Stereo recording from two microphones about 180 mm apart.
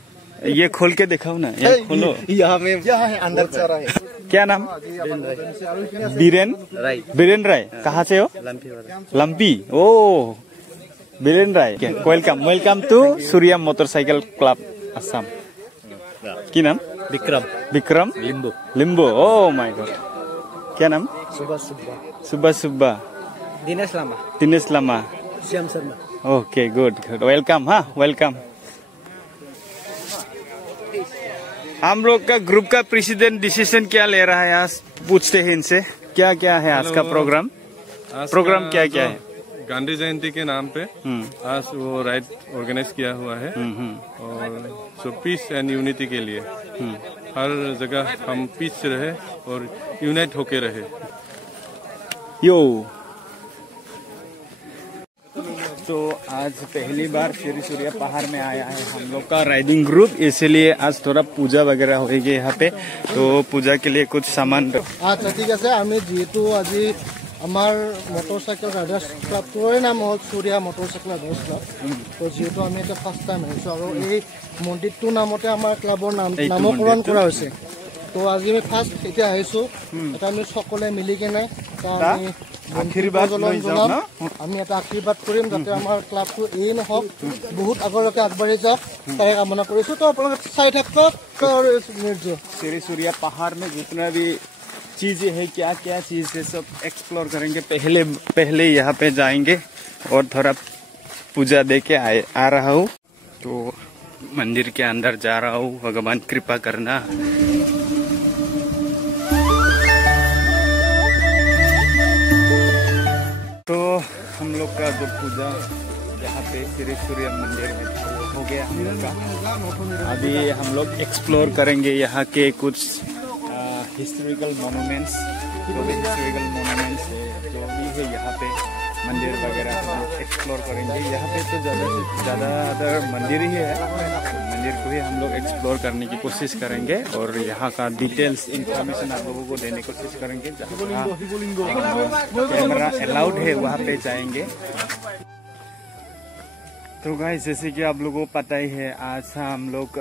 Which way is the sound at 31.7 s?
20° left (ahead or behind).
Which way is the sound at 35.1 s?
30° left (ahead or behind).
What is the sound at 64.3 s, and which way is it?
Speech, 15° left (ahead or behind).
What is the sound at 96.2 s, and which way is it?
Speech, 10° left (ahead or behind).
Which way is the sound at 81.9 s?
5° left (ahead or behind).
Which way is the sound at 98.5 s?
10° left (ahead or behind).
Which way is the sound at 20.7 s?
15° right (ahead or behind).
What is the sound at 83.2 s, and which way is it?
Speech, 25° left (ahead or behind).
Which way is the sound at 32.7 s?
Centre (ahead or behind).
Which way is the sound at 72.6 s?
35° left (ahead or behind).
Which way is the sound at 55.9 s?
30° left (ahead or behind).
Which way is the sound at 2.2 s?
85° left.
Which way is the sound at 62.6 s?
10° left (ahead or behind).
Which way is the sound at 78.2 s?
30° left (ahead or behind).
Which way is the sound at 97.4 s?
25° left (ahead or behind).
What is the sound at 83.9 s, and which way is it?
Speech, 10° left (ahead or behind).